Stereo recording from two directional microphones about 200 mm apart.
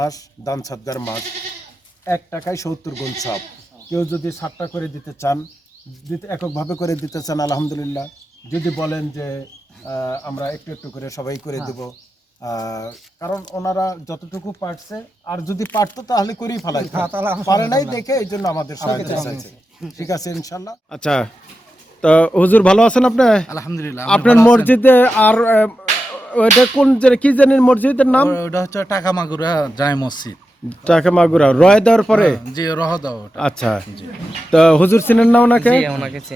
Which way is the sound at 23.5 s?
15° left (ahead or behind).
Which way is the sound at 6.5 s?
15° left (ahead or behind).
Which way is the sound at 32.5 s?
20° left (ahead or behind).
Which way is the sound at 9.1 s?
15° left (ahead or behind).